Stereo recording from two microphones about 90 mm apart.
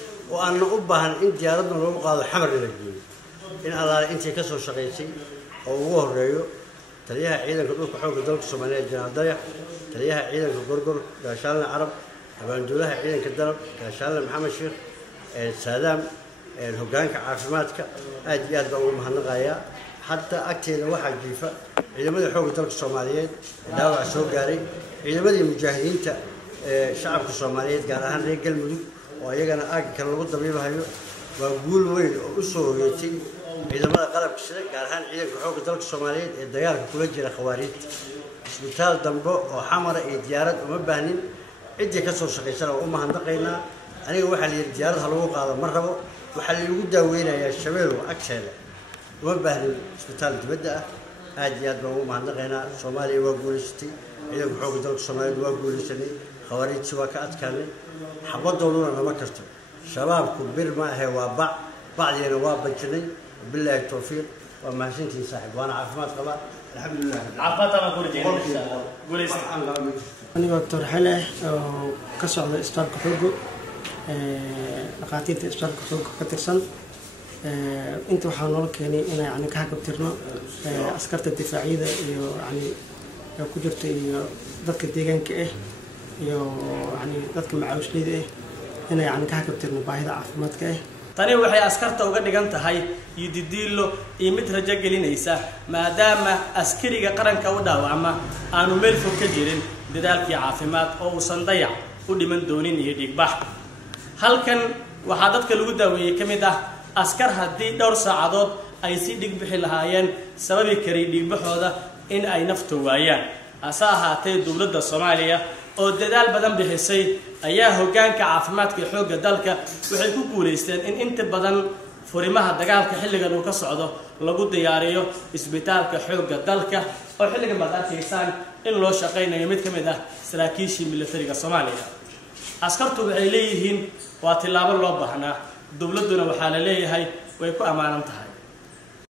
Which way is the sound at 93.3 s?
5° left (ahead or behind).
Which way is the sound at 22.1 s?
10° left (ahead or behind).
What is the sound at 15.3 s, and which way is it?
A man's voice, 15° left (ahead or behind).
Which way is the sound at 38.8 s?
5° left (ahead or behind).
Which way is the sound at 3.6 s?
5° left (ahead or behind).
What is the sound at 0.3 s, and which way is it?
A man's voice, 10° left (ahead or behind).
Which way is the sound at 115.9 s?
5° left (ahead or behind).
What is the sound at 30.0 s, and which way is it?
A man's voice, 10° left (ahead or behind).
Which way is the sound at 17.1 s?
20° left (ahead or behind).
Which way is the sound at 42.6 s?
5° left (ahead or behind).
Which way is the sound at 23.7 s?
10° left (ahead or behind).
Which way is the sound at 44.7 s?
Centre (ahead or behind).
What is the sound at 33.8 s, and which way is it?
Speech, 5° left (ahead or behind).